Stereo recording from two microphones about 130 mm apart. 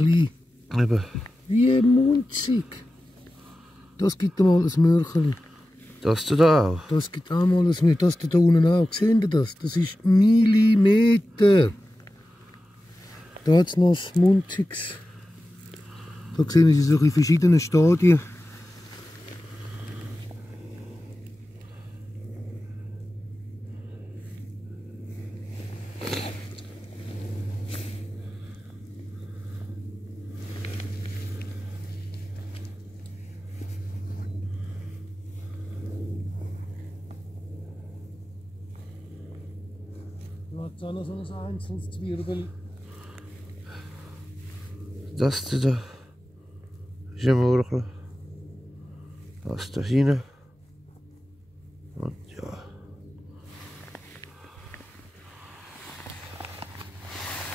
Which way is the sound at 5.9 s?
Centre (ahead or behind).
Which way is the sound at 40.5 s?
45° left (ahead or behind).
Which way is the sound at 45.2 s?
Centre (ahead or behind).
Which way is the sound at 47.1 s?
Centre (ahead or behind).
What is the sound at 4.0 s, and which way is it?
Speech, 30° left (ahead or behind).